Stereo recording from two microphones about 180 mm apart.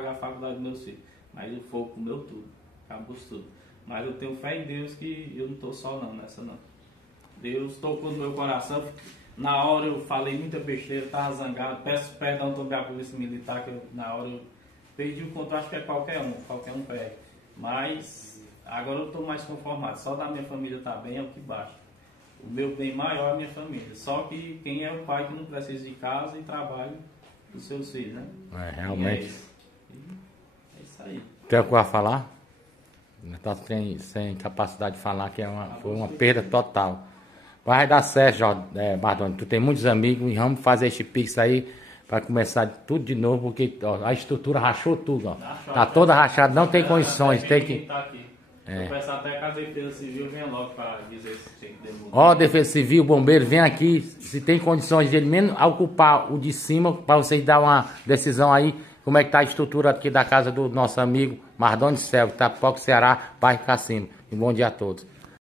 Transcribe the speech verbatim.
pagar a faculdade dos meus filhos, mas o fogo comeu tudo, acabou tudo. Mas eu tenho fé em Deus que eu não estou só não nessa não. Deus tocou no meu coração. Na hora eu falei muita besteira, estava zangado. Peço perdão também à polícia militar, que eu, na hora eu perdi o controle, acho que é qualquer um, qualquer um perde. Mas agora eu estou mais conformado. Só da minha família estar bem é o que basta. O meu bem maior é a minha família. Só que quem é o pai que não precisa de casa e trabalho dos seus filhos, né? É, realmente. É isso. é isso aí. Tem algo a falar? Está sem, sem capacidade de falar, que é uma, foi uma perda total. Vai dar certo, Jorge, é, Mardoni. Tu tem muitos amigos e vamos fazer este pix aí para começar tudo de novo, porque ó, a estrutura rachou tudo, ó. Rachou, tá toda rachada, não tem condições, tem que... Tá aqui. É. Eu peço até que a Defesa Civil venha logo para dizer se tem que demorar. Ó, Defesa Civil, bombeiro, vem aqui, se tem condições de ele menos ocupar o de cima, para vocês dar uma decisão aí, como é que tá a estrutura aqui da casa do nosso amigo Mardoni Selvi, Itapipoca, Ceará, bairro Cassino. E bom dia a todos.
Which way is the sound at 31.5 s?
15° left (ahead or behind).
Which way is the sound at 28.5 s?
20° left (ahead or behind).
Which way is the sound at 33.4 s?
15° left (ahead or behind).